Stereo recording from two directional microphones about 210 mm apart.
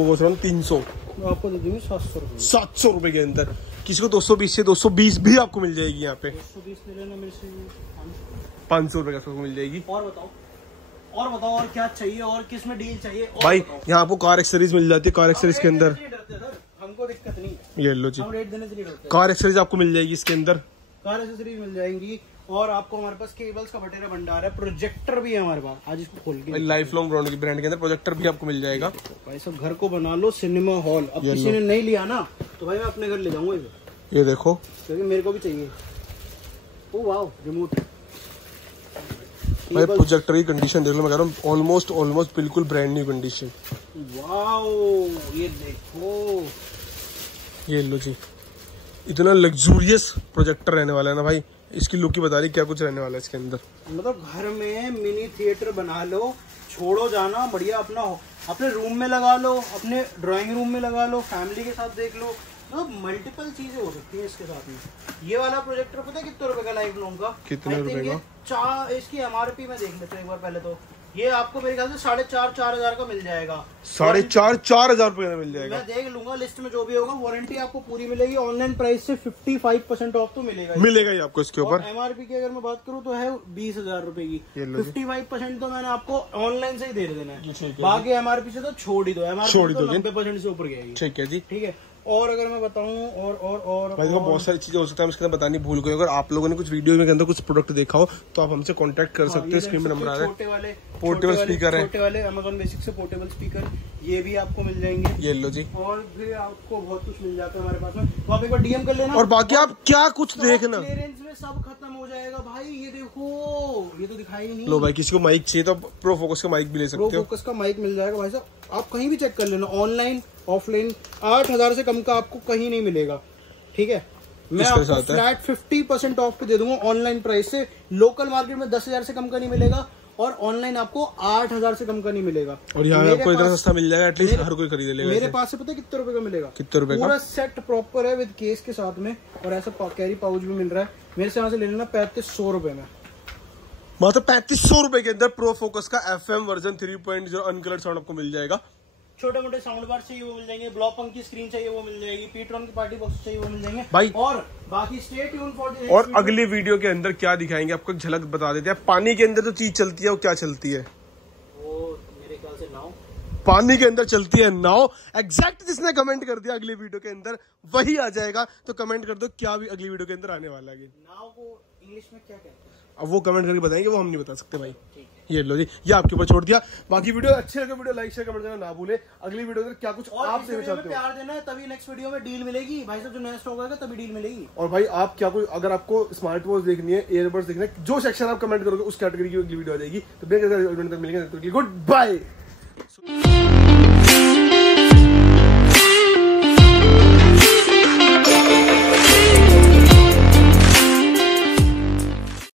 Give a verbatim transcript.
वो सर तीन सौ आपको दे देंगे सात सौ रुपये सात सौ रुपये के अंदर। किसी को दो सौ बीस से दो सौ बीस भी आपको मिल जाएगी यहाँ पे। दो सौ बीस ले लेना मेरे से, पाँच सौ रुपये का मिल जाएगी। और बताओ और बताओ और क्या चाहिए और किस में डील चाहिए भाई? यहाँ आपको कार एक्सेसरीज मिल जाती है। कार एक्सेसरीज के अंदर हमको दिक्कत नहीं है। ये लो जी, हम रेट देने से नहीं डरते। कार एक्सेसरीज आपको मिल जाएगी इसके अंदर, कार एक्सेसरीज मिल जाएंगी। और आपको हमारे पास केबल्स का बटेरा भंडार है, प्रोजेक्टर भी है हमारे पास। आज इसको खोल के लाइफ लॉन्ग ब्रांड की ब्रांड के अंदर प्रोजेक्टर भी आपको मिल जाएगा भाई। सब घर को बना लो सिनेमा हॉल। अब किसी ने नहीं लिया ना तो भाई मैं अपने घर ले जाऊंगा इसे। ये देखो, क्योंकि मेरे को भी चाहिए। ओ वाह, रिमोट भाई। प्रोजेक्टर की कंडीशन देख लो, मैं कह रहा हूँ ऑलमोस्ट ऑलमोस्ट बिल्कुल ब्रांड न्यू कंडीशन। वाओ, ये देखो, ये लो जी, इतना लग्जूरियस प्रोजेक्टर रहने वाला है ना भाई। इसकी लुक ही बता रही क्या कुछ रहने वाला है इसके अंदर। मतलब घर में मिनी थिएटर बना लो, छोड़ो जाना, बढ़िया अपना अपने रूम में लगा लो, अपने ड्राइंग रूम में लगा लो, फैमिली के साथ देख लो। तो मल्टीपल चीजें हो सकती है इसके साथ में। ये वाला प्रोजेक्टर पता है कितने रुपए का लाइफ लॉन्ग का? कितने रुपए का? चार, इसकी एमआरपी में देख लेते हैं एक बार पहले तो। ये आपको मेरे ख्याल से साढ़े चार चार हजार का मिल जाएगा। साढ़े चार चार हजार रुपए का मिल जाएगा। मैं देख लूंगा लिस्ट में जो भी होगा। वारंटी आपको पूरी मिलेगी। ऑनलाइन प्राइस से फिफ्टी फाइव परसेंट ऑफ तो मिलेगा मिलेगा ही आपको इसके ऊपर। एमआरपी की अगर मैं बात करूँ तो है बीस हजार रूपये की। फिफ्टी फाइव परसेंट तो मैंने आपको ऑनलाइन से ही दे देना है। बाकी एमआरपी से तो छोड़ ही दो। एमआरपी तो नब्बे परसेंट से ऊपर गई। ठीक है जी, ठीक है। और अगर मैं बताऊं और और और भाई देखो बहुत सारी चीजें हो सकता है इसके अंदर बतानी भूल गए। अगर आप लोगों ने कुछ वीडियो में के अंदर कुछ प्रोडक्ट देखा हो तो आप हमसे कांटेक्ट कर सकते हैं। स्क्रीन पे नंबर आ रहा है। छोटे वाले पोर्टेबल स्पीकर है, छोटे वाले अमेज़न बेसिक से पोर्टेबल स्पीकर, ये भी आपको मिल जाएंगे। ये लो जी, और भी आपको बहुत कुछ मिल जाता है हमारे पास में। तो आप एक बार डीएम कर लेना। और बाकी आप क्या कुछ देखना, क्लियरेंस में सब खत्म हो जाएगा भाई। ये देखो, ये तो दिखाई नहीं। लो भाई, किसी को माइक चाहिए तो प्रो फोकस का माइक भी ले सकते हो। प्रो फोकस का माइक मिल जाएगा भाई साहब। आप कहीं भी चेक कर लेना, ऑनलाइन ऑफलाइन। आठ हजार से कम का आपको कहीं नहीं मिलेगा। ठीक है, मैं आपको फ्लैट फिफ्टी परसेंट ऑफ पे दे दूंगा ऑनलाइन प्राइस से। लोकल मार्केट में दस हजार से कम का नहीं मिलेगा और ऑनलाइन आपको आठ हजार से कम का नहीं मिलेगा। और यहाँ आपको इतना सस्ता मिल जाएगा, एटलीस्ट हर कोई खरीद लेगा। मेरे पास से पता है कितने रुपए का मिलेगा? कितने रुपए का? पूरा सेट प्रॉपर है विद केस के साथ में, और ऐसा कैरी पाउच भी मिल रहा है। मेरे से यहाँ से ले लेना पैंतीस सौ रुपए में, मतलब पैंतीस सौ रुपए के अंदर प्रो फोकस का F M version three point zero uncoloured sound आपको मिल जाएगा। छोटे मोटे साउंड बार चाहिए वो मिल जाएंगे, ब्लॉक पंख की स्क्रीन चाहिए वो मिल जाएगी, पीट्रॉन की पार्टी बॉक्स चाहिए वो मिल जाएंगे भाई। और बाकी स्टे ट्यून फॉर द और अगली वीडियो के अंदर क्या दिखाएंगे आपको झलक बता देते हैं। पानी के अंदर जो चीज चलती है वो क्या चलती है? वो मेरे ख्याल से नाव। पानी के अंदर चलती है नाव। एग्जैक्ट जिसने कमेंट कर दिया अगली वीडियो के अंदर वही आ जाएगा। तो कमेंट कर दो क्या भी अगली वीडियो के अंदर आने वाला है। नाव को इंग्लिश में क्या कहते हैं अब वो कमेंट करके बताएंगे, वो हम नहीं बता सकते भाई। ये लो जी, ये आपके ऊपर छोड़ दिया। बाकी वीडियो अच्छे लगे वीडियो लाइक शेयर कमेंट करना ना भूले। अगली वीडियो में क्या कुछ आप देना चाहते हो, प्यार देना है, तभी नेक्स्ट वीडियो में डील मिलेगी भाई साहब। जो नया स्टॉक आएगा तभी डील मिलेगी। और भाई आप क्या कोई अगर आपको स्मार्ट वॉच देखनी है, ईयरबड्स देखना है, जो सेक्शन आप कमेंट करोगे उस कैटेगरी की अगली वीडियो आ जाएगी। तो मिलेंगे, गुड बाय।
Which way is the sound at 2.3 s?
40° left (ahead or behind).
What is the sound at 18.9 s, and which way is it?
A man's voice, 20° left (ahead or behind).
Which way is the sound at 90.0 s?
45° left (ahead or behind).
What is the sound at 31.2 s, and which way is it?
Speech, 30° left (ahead or behind).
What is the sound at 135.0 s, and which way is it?
Speech, 30° left (ahead or behind).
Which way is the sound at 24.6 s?
45° left (ahead or behind).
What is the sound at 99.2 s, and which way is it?
Speech, 45° left (ahead or behind).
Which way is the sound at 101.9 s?
45° left (ahead or behind).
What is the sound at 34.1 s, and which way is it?
Speech, 30° left (ahead or behind).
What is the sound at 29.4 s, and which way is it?
Speech, 50° left (ahead or behind).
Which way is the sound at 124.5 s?
30° left (ahead or behind).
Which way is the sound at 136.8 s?
25° left (ahead or behind).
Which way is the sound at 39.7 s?
25° left (ahead or behind).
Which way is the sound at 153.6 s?
20° left (ahead or behind).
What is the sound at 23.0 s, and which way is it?
Speech, 50° left (ahead or behind).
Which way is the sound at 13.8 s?
20° left (ahead or behind).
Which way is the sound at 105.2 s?
25° left (ahead or behind).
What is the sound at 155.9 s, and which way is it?
A man's voice, 15° left (ahead or behind).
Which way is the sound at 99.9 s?
25° left (ahead or behind).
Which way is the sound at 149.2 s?
45° left (ahead or behind).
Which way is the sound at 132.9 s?
35° left (ahead or behind).